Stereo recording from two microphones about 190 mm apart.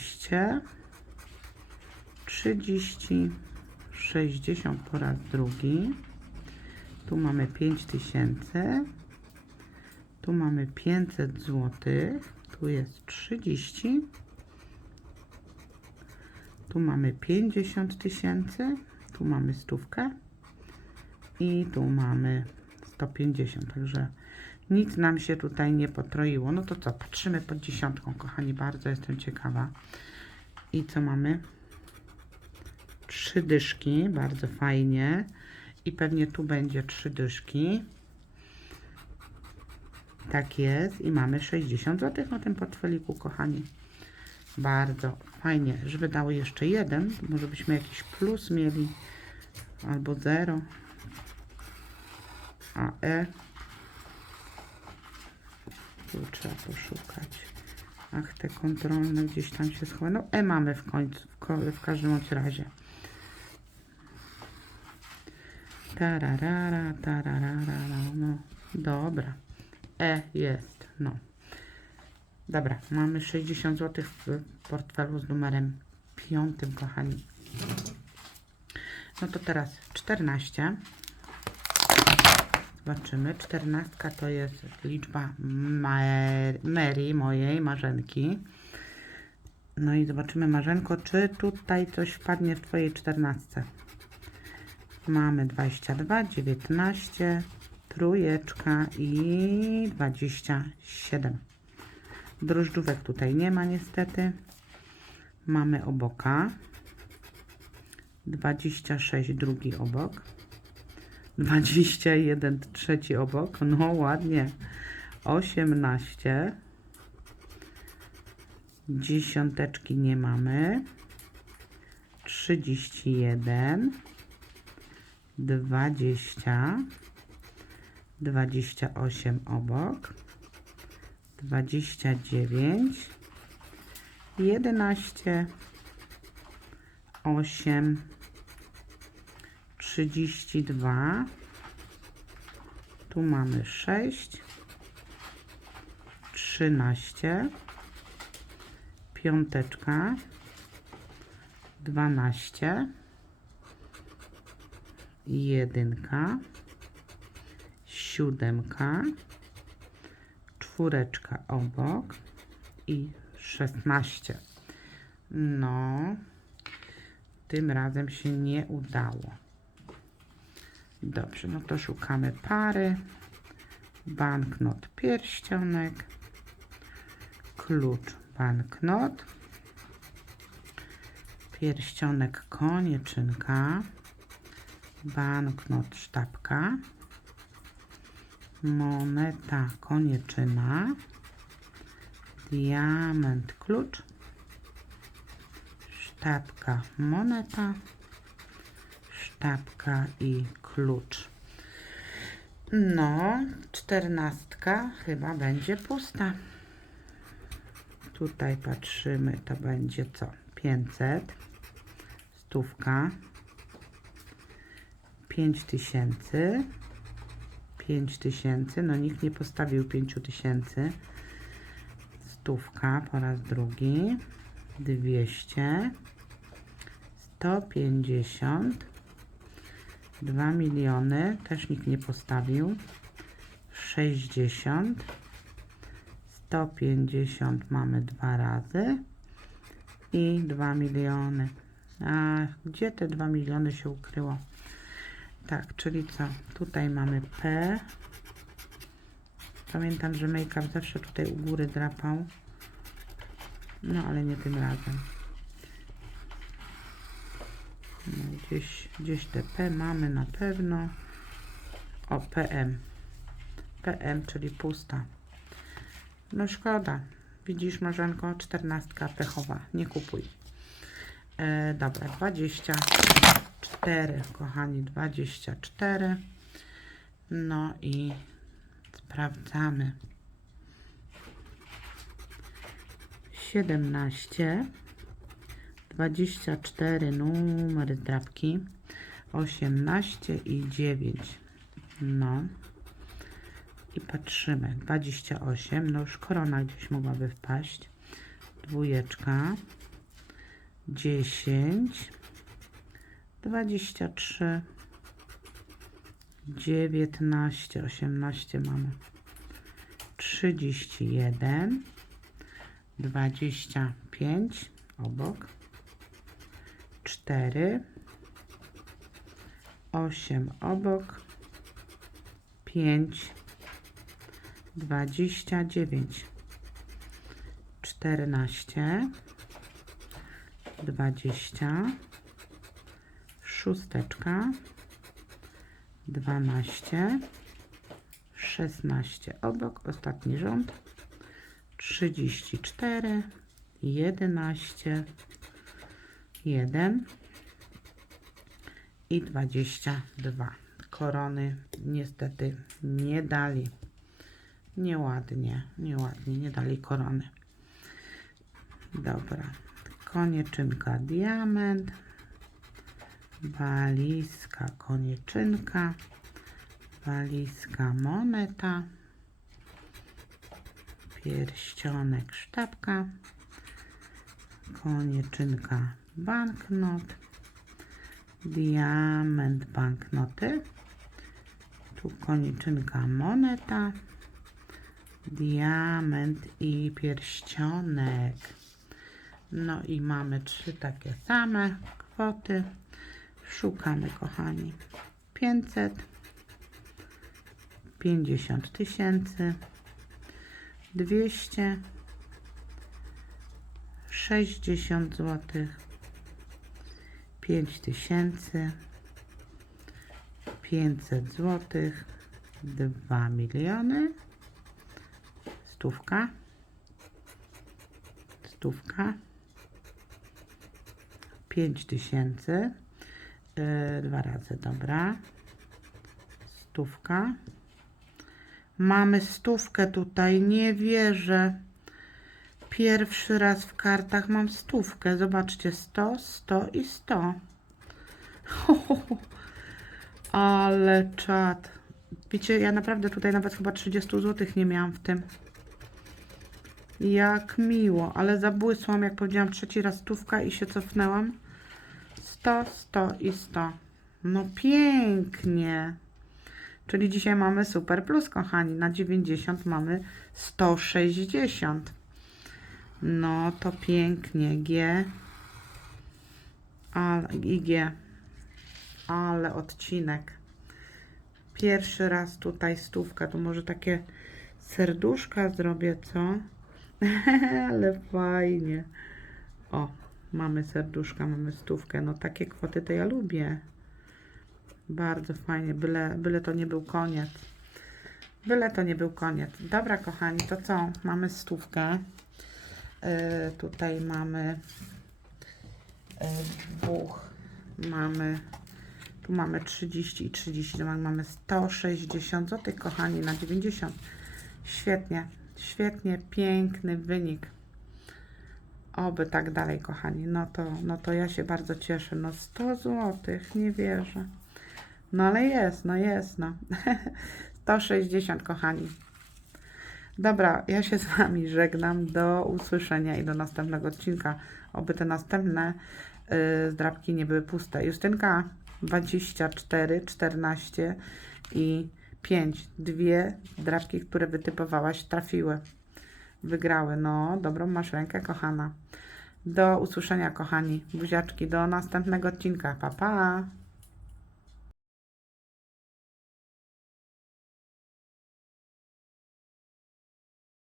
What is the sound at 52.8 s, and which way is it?
Speech, 5° right (ahead or behind).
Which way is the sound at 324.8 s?
5° right (ahead or behind).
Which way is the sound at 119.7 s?
10° right (ahead or behind).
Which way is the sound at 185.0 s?
5° right (ahead or behind).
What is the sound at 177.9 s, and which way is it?
Speech, 10° right (ahead or behind).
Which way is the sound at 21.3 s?
10° right (ahead or behind).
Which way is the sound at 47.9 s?
10° right (ahead or behind).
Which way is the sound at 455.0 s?
15° right (ahead or behind).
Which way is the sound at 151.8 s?
10° right (ahead or behind).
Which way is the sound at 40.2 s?
10° right (ahead or behind).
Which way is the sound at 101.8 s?
15° right (ahead or behind).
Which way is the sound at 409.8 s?
5° right (ahead or behind).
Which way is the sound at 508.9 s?
5° right (ahead or behind).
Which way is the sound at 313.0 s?
5° right (ahead or behind).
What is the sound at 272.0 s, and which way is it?
Speech, 5° right (ahead or behind).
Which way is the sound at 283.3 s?
10° left (ahead or behind).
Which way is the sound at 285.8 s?
10° left (ahead or behind).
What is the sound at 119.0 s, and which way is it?
Speech, 15° right (ahead or behind).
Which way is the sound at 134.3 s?
10° right (ahead or behind).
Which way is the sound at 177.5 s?
15° right (ahead or behind).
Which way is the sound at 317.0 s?
10° right (ahead or behind).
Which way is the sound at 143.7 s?
10° right (ahead or behind).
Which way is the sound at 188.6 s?
15° right (ahead or behind).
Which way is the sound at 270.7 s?
5° right (ahead or behind).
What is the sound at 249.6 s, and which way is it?
Speech, 10° right (ahead or behind).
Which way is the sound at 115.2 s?
15° right (ahead or behind).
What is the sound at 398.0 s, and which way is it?
Speech, 10° right (ahead or behind).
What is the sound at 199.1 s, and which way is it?
Speech, 10° right (ahead or behind).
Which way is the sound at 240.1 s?
15° right (ahead or behind).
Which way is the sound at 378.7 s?
10° right (ahead or behind).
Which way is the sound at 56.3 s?
15° right (ahead or behind).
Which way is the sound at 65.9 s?
5° right (ahead or behind).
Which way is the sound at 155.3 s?
5° right (ahead or behind).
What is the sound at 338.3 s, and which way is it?
Speech, 10° right (ahead or behind).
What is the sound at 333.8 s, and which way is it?
Speech, 10° right (ahead or behind).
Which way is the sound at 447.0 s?
5° right (ahead or behind).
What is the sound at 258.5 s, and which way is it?
Speech, 10° right (ahead or behind).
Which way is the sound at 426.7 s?
10° right (ahead or behind).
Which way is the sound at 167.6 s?
10° right (ahead or behind).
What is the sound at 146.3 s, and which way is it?
Speech, 10° right (ahead or behind).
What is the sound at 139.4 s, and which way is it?
Speech, 15° right (ahead or behind).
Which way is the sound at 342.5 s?
10° right (ahead or behind).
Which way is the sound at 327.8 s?
10° right (ahead or behind).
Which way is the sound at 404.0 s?
10° right (ahead or behind).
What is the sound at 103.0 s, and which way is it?
Speech, 10° right (ahead or behind).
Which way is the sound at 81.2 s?
5° right (ahead or behind).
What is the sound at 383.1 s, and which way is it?
Speech, 15° right (ahead or behind).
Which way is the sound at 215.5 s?
15° right (ahead or behind).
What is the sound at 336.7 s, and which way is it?
Speech, 10° right (ahead or behind).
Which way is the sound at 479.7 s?
10° right (ahead or behind).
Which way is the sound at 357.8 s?
10° right (ahead or behind).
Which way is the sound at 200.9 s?
5° right (ahead or behind).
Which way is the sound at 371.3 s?
10° right (ahead or behind).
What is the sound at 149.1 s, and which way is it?
Speech, 10° right (ahead or behind).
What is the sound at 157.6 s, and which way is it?
Scratch, centre (ahead or behind).